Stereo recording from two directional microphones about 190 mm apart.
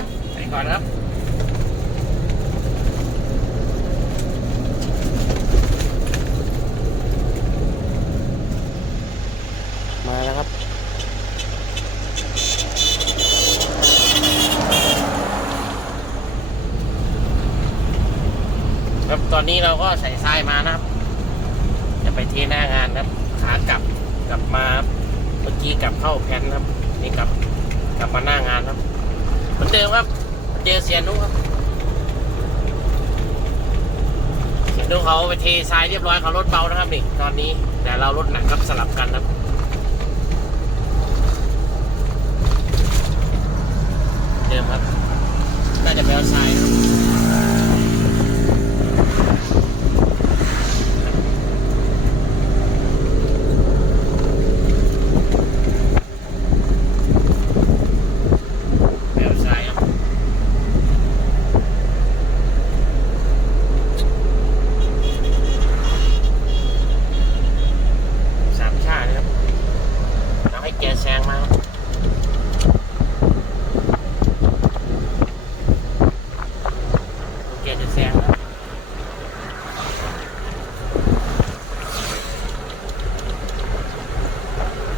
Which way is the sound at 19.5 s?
35° left (ahead or behind).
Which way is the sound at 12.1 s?
35° left (ahead or behind).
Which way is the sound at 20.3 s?
15° left (ahead or behind).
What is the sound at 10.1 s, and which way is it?
Vehicle, 30° left (ahead or behind).